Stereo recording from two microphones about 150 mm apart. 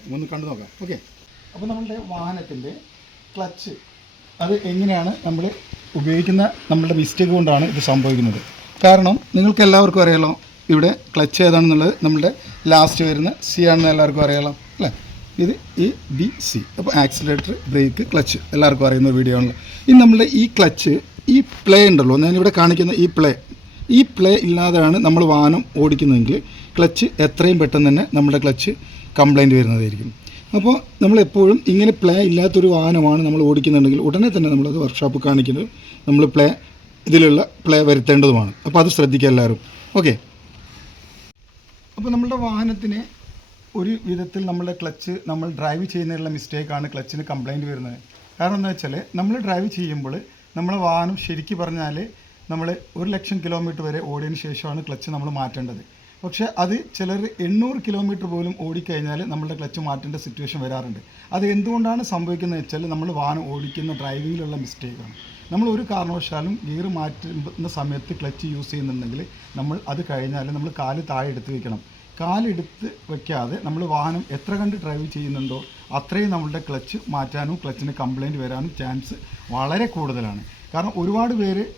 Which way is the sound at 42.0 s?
10° right (ahead or behind).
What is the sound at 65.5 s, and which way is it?
A man's voice, 20° right (ahead or behind).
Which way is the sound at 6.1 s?
75° right (ahead or behind).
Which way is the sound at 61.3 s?
15° right (ahead or behind).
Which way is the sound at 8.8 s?
50° right (ahead or behind).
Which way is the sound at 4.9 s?
45° right (ahead or behind).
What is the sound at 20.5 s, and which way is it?
A man's voice, 40° right (ahead or behind).